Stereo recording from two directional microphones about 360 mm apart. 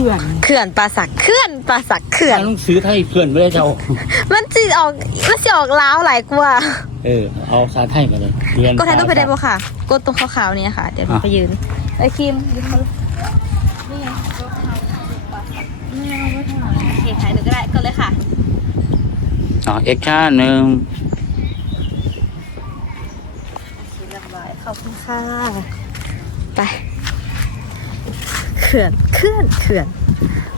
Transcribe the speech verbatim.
เขื่อนเขื่อนป่าสักเขื่อนป่าสักเขื่อนต้องซื้อไทยเขื่อนไม่ได้เจ้ามันจีออกมันจีออกล้าวหลายกว่าเออเอาซาไทยมาเลยก็แทนต้องไปได้ป่ะค่ะกดตรงขาวๆนี่ค่ะเดี๋ยวไปยืนไอ้คิมยืนเขานี่ไงนี่เอาไว้ทางหลังโอเคถ่ายหนึ่งก็ได้ก็เลยค่ะอ๋อเอ็กซ์ชาหนึ่งขอบคุณค่ะไปเขื่อนเขื่อนเขื่อน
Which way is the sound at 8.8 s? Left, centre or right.
Centre.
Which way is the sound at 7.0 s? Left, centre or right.
Centre.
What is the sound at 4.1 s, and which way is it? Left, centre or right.
Speech, centre.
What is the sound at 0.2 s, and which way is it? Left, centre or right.
Speech, centre.